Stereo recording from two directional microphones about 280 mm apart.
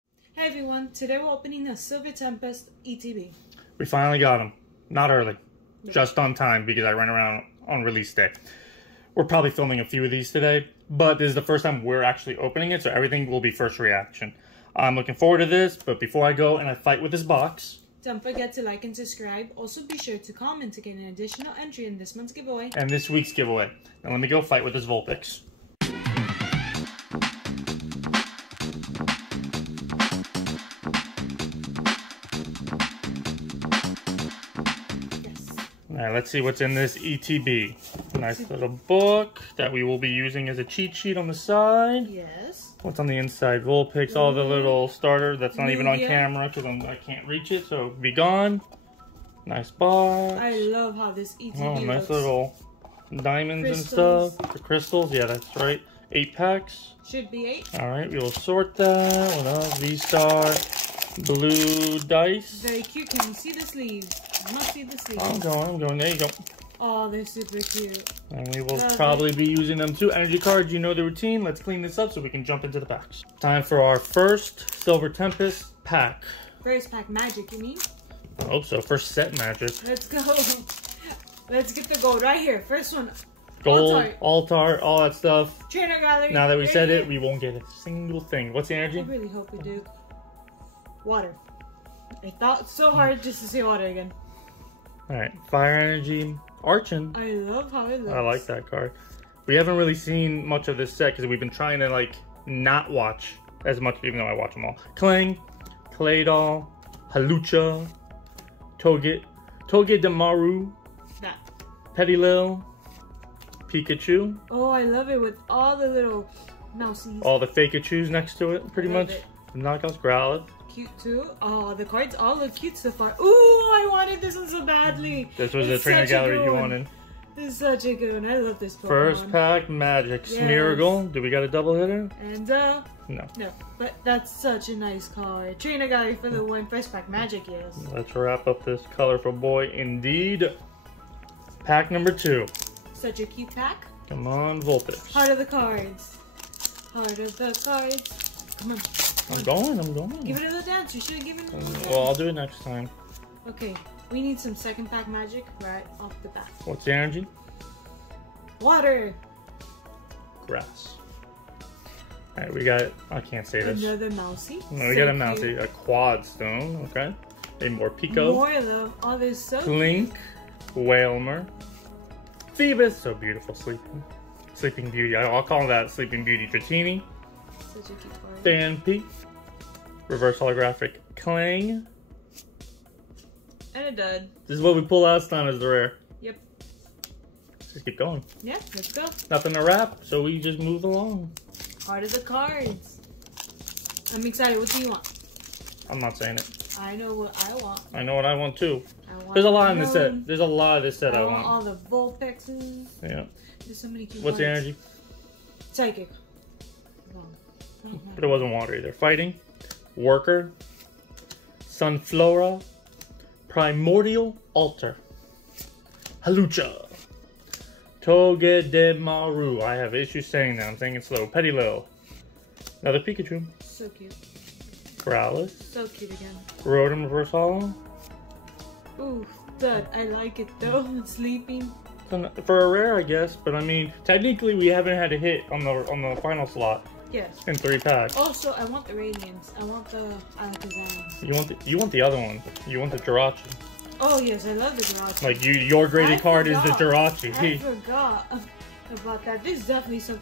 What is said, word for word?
Hey everyone, today we're opening the Sylvia Tempest E T B. We finally got them. Not early. Yeah. Just on time because I ran around on release day. We're probably filming a few of these today, but this is the first time we're actually opening it, so everything will be first reaction. I'm looking forward to this, but before I go and I fight with this box, don't forget to like and subscribe. Also be sure to comment to get an additional entry in this month's giveaway. And this week's giveaway. Now let me go fight with this Vulpix. Alright, let's see what's in this E T B. Nice little book that we will be using as a cheat sheet on the side. Yes. What's on the inside? Vulpix, all the little starter that's not even on camera because I can't reach it, so be gone. Nice box. I love how this E T B oh, looks. Nice little diamonds crystals. and stuff. The crystals, yeah, that's right. Eight packs. Should be eight. Alright, we will sort that. What else? V-Star. Blue dice. Very cute. Can you see the sleeves? You must see the sleeves. I'm going, I'm going. There you go. Oh, they're super cute. And we will Love probably it. be using them too. Energy cards, you know the routine. Let's clean this up so we can jump into the packs. Time for our first Sylvia Tempest pack. First pack magic, you mean? I hope so. First set magic. Let's go. Let's get the gold right here. First one. Gold, altar, all that stuff. Trainer gallery. Now that we right said here. it, we won't get a single thing. What's the energy? I really hope we do. Water. I thought so hard just to say water again. Alright, fire energy, Archon. I love how it looks. I like that card. We haven't really seen much of this set because we've been trying to like not watch as much, even though I watch them all. Clang, Claydol, Hawlucha, Togetic, Togedemaru, that. Petilil, Pikachu. Oh, I love it with all the little mousies. All the Fakachus next to it, pretty much. It. Knockouts, Growlithe. Cute too. Oh, the cards all look cute so far. Ooh, I wanted this one so badly. This was it's the trainer gallery you wanted. This is such a good one. I love this Pokemon. First pack, Magic. Yes. Smeargle. Do we got a double hitter? And uh, no. No, but that's such a nice card. Trainer gallery for the win. First pack, Magic, yes. Let's wrap up this colorful boy indeed. Pack number two. Such a cute pack. Come on, Vulpix. Heart of the cards. Heart of the cards. Come on. I'm going, I'm going. Give it a little dance. You should have given it a little dance. Well, I'll do it next time. Okay, we need some second pack magic right off the bat. What's the energy? Water. Grass. Alright, we got, I can't say this. Another Mousy. No, we so got a Mousy. A Quad Stone, okay. A more Pico. More love. Oh, they're so Link. Wailmer. Phoebus. So beautiful. Sleeping. Sleeping Beauty. I'll call that Sleeping Beauty. Dratini. Such a cute card. Phanpy. Reverse holographic Clang. And a dud. This is what we pulled last time as the rare. Yep. Let's just keep going. Yeah, let's go. Nothing to wrap, so we just move along. Heart of the cards. I'm excited. What do you want? I'm not saying it. I know what I want. I know what I want too. I want There's a lot in this set. There's a lot of this set I, I want. I want all the Vulpixes. Yeah. There's so many cute What's cards. the energy? Psychic. But it wasn't water either. Fighting, Worker, Sunflora, Primordial Altar, Hawlucha, Togedemaru. I have issues saying that. I'm saying it slow. Petilil. Another Pikachu. So cute. Growlithe. So cute again. Rotom Reverse Hollow. Ooh, dud. I like it though. It's sleeping. For a rare, I guess. But I mean, technically, we haven't had a hit on the on the final slot. Yes. In three packs. Also, I want the Radiance. I want the Alakazam. You want the you want the other one. You want the Jirachi. Oh yes, I love the Jirachi. Like you, your graded I card forgot. is the Jirachi. I forgot about that. This is definitely some.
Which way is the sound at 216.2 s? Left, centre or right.
Centre.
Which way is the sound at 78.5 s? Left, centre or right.
Centre.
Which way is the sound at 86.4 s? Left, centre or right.
Centre.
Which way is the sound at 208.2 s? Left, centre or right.
Centre.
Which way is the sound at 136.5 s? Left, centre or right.
Right.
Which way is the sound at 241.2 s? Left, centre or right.
Centre.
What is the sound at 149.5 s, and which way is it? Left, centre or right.
Speech, centre.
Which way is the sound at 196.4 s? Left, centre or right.
Centre.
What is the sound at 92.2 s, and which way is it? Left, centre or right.
Speech, right.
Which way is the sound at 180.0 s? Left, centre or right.
Centre.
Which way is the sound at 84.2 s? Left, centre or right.
Centre.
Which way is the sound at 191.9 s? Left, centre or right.
Right.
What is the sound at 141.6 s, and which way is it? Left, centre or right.
Speech, centre.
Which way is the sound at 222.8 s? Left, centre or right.
Centre.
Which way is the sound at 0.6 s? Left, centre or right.
Right.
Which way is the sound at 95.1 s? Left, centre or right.
Centre.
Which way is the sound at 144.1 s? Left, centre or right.
Centre.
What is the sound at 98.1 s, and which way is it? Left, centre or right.
Speech, centre.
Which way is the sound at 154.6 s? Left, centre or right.
Right.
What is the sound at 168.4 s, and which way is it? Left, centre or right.
Speech, right.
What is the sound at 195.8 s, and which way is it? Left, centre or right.
Speech, centre.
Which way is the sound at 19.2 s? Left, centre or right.
Right.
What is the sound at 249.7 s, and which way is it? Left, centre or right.
Speech, right.